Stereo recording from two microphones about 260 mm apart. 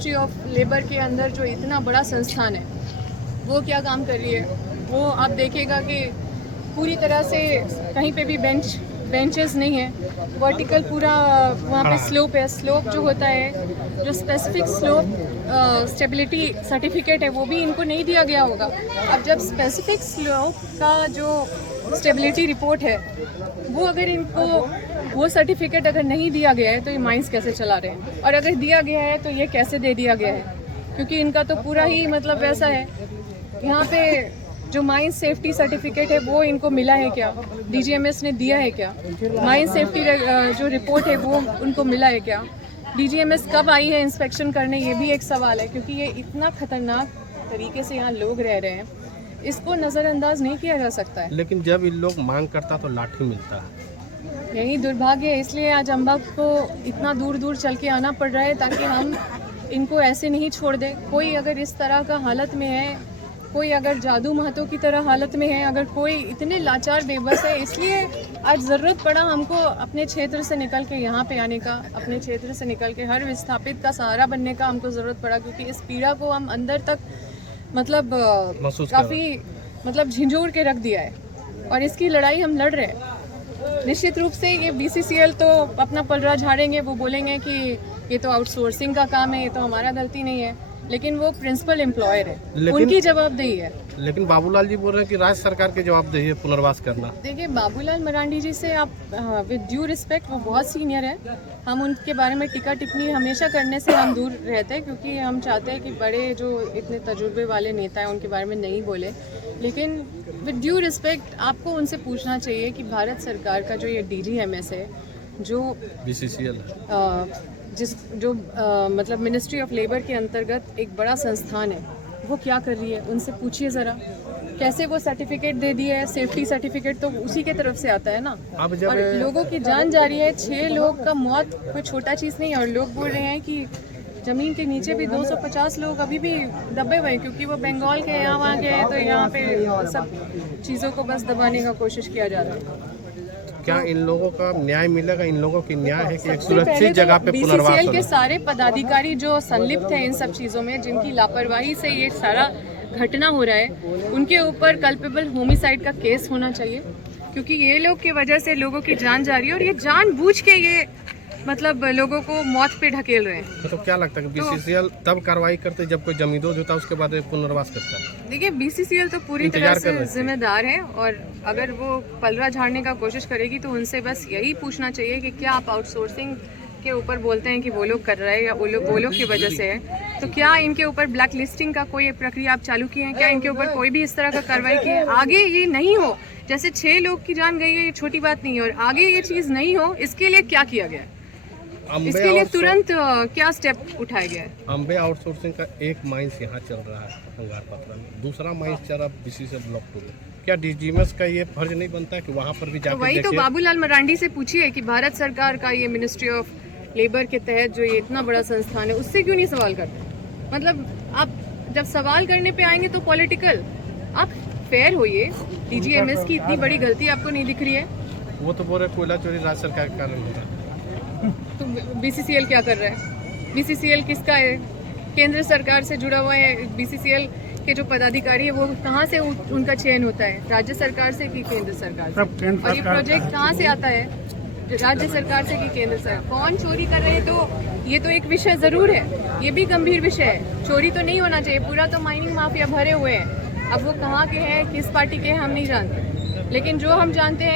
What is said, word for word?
Ministry of labour के अंदर जो इतना बड़ा संस्थान है वो क्या काम कर रही है, वो आप देखिएगा कि पूरी तरह से कहीं पे भी बेंच बेंचेस नहीं है, वर्टिकल पूरा वहाँ पे स्लोप है। स्लोप जो होता है, जो स्पेसिफिक स्लोप स्टेबिलिटी सर्टिफिकेट है वो भी इनको नहीं दिया गया होगा। अब जब स्पेसिफिक स्लोप का जो स्टेबिलिटी रिपोर्ट है वो अगर इनको वो सर्टिफिकेट अगर नहीं दिया गया है तो ये माइंस कैसे चला रहे हैं, और अगर दिया गया है तो ये कैसे दे दिया गया है, क्योंकि इनका तो पूरा ही मतलब वैसा है। यहाँ पे जो माइंस सेफ्टी सर्टिफिकेट है वो इनको मिला है क्या, डीजीएमएस ने दिया है क्या, माइंस सेफ्टी जो रिपोर्ट है वो उनको मिला है क्या, डीजीएमएस कब आई है इंस्पेक्शन करने, ये भी एक सवाल है। क्योंकि ये इतना खतरनाक तरीके से यहाँ लोग रह रहे हैं, इसको नज़रअंदाज नहीं किया जा सकता है। लेकिन जब इन लोग मांग करता तो लाठी मिलता है, यही दुर्भाग्य है। इसलिए आज अम्बा को इतना दूर दूर चल के आना पड़ रहा है ताकि हम इनको ऐसे नहीं छोड़ दें। कोई अगर इस तरह का हालत में है, कोई अगर जादू महतो की तरह हालत में है, अगर कोई इतने लाचार बेबस है, इसलिए आज ज़रूरत पड़ा हमको अपने क्षेत्र से निकल के यहाँ पे आने का, अपने क्षेत्र से निकल के हर विस्थापित का सहारा बनने का हमको ज़रूरत पड़ा। क्योंकि इस पीड़ा को हम अंदर तक मतलब काफ़ी मतलब झिंझोड़ के रख दिया है और इसकी लड़ाई हम लड़ रहे हैं। निश्चित रूप से ये बीसीसीएल तो अपना पलड़ा झाड़ेंगे, वो बोलेंगे कि ये तो आउटसोर्सिंग का काम है, ये तो हमारा गलती नहीं है, लेकिन वो प्रिंसिपल एम्प्लॉयर है, उनकी जवाबदेही है। लेकिन बाबूलाल जी बोल रहे हैं कि राज्य सरकार की जवाबदेही है पुनर्वास करना। देखिए, बाबूलाल मरांडी जी से आप विद ड्यू रिस्पेक्ट, वो बहुत सीनियर है, हम उनके बारे में टिक्का टिप्पणी हमेशा करने से हम दूर रहते हैं, क्योंकि हम चाहते हैं कि बड़े जो इतने तजुर्बे वाले नेता हैं उनके बारे में नहीं बोले। लेकिन विद ड्यू रिस्पेक्ट आपको उनसे पूछना चाहिए कि भारत सरकार का जो ये डीजीएमएस है, जो बीसीसीएल जिस जो आ, मतलब मिनिस्ट्री ऑफ लेबर के अंतर्गत एक बड़ा संस्थान है, वो क्या कर रही है, उनसे पूछिए ज़रा। कैसे वो सर्टिफिकेट दे दिए है, सेफ्टी सर्टिफिकेट तो उसी के तरफ से आता है ना। और लोगों की जान जा रही है, छः लोग का मौत कोई छोटा चीज़ नहीं है। और लोग बोल रहे हैं कि ज़मीन के नीचे भी दो सौ पचास लोग अभी भी दबे हुए हैं, क्योंकि वो बंगाल के यहाँ वहाँ के हैं, तो यहाँ पे सब चीज़ों को बस दबाने का कोशिश किया जा रहा है। क्या इन लोगों का न्याय मिलेगा? इन लोगों की न्याय है कि एक सुरक्षित जगह पे पुनर्वास हो। बीसीसीएल के सारे पदाधिकारी जो संलिप्त हैं इन सब चीज़ों में, जिनकी लापरवाही से ये सारा घटना हो रहा है, उनके ऊपर कल्पेबल होमिसाइड का केस होना चाहिए, क्योंकि ये लोग की वजह से लोगों की जान जा रही है और ये जानबूझ के ये मतलब लोगों को मौत पे ढकेल रहे हैं। तो क्या लगता है कि बीसीसीएल तो, तब कार्रवाई करते जब कोई जमींदोज होता है, उसके बाद पुनर्वास करता है? देखिए, बीसीसीएल तो पूरी तरह से जिम्मेदार है, और अगर वो पलड़ा झाड़ने का कोशिश करेगी तो उनसे बस यही पूछना चाहिए कि क्या आप आउटसोर्सिंग के ऊपर बोलते हैं कि वो लोग कर रहे हैं या वो लोग वो लोग की वजह से है, तो क्या इनके ऊपर ब्लैक लिस्टिंग का कोई प्रक्रिया आप चालू किए हैं? क्या इनके ऊपर कोई भी इस तरह का कार्रवाई की है? आगे ये नहीं हो, जैसे छः लोग की जान गई है, ये छोटी बात नहीं है, और आगे ये चीज़ नहीं हो, इसके लिए क्या किया गया है, इसके लिए तुरंत क्या स्टेप उठाया गया है? अम्बे आउटसोर्सिंग का एक माइंस यहाँ चल रहा है अंगारपत्रा में, दूसरा माइंस चल रहा बीसीसीएल ब्लॉक टू में। क्या डीजीएमएस का ये फर्ज नहीं बनता है कि वहाँ पर भी जाकर तो वही तो बाबूलाल मरांडी से पूछिए कि भारत सरकार का ये मिनिस्ट्री ऑफ लेबर के तहत जो ये इतना बड़ा संस्थान है, उससे क्यों नहीं सवाल करते? मतलब आप जब सवाल करने पे आएंगे तो पॉलिटिकल, आप फेयर होइए। डीजीएमएस की इतनी बड़ी गलती आपको नहीं दिख रही है? वो तो बोल रहे कोयला चोरी राज्य सरकार के कारण हो रहा है, तो बीसीसीएल क्या कर रहा है? बीसीसीएल किसका है? केंद्र सरकार से जुड़ा हुआ है। बीसीसीएल के जो पदाधिकारी है वो कहाँ से उनका चयन होता है? राज्य सरकार से कि केंद्र सरकार से? और ये प्रोजेक्ट कहाँ से आता है? राज्य सरकार से कि केंद्र सरकार? कौन चोरी कर रहे हैं? तो ये तो एक विषय जरूर है, ये भी गंभीर विषय है। चोरी तो नहीं होना चाहिए, पूरा तो माइनिंग माफिया भरे हुए हैं। अब वो कहाँ के हैं, किस पार्टी के हैं, हम नहीं जानते, लेकिन जो हम जानते हैं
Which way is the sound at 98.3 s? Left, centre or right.
Right.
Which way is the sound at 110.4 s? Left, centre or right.
Centre.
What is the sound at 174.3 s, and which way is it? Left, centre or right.
Speech, right.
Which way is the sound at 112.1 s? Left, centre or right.
Centre.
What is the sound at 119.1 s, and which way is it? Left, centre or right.
Speech, right.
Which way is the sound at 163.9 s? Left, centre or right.
Right.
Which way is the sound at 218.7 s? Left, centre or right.
Right.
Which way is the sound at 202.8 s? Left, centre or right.
Right.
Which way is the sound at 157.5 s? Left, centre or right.
Centre.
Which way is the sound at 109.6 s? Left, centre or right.
Right.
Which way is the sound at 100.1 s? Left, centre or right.
Centre.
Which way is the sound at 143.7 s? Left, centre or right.
Right.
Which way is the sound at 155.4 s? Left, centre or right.
Centre.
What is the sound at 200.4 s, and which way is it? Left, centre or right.
Speech, right.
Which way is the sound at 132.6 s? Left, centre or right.
Right.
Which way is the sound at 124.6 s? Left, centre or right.
Centre.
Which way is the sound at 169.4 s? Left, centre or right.
Right.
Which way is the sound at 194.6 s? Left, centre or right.
Right.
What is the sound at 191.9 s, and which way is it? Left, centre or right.
Speech, right.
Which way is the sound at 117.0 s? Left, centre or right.
Right.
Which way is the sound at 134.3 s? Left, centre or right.
Right.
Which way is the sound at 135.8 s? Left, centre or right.
Right.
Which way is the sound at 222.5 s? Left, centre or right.
Right.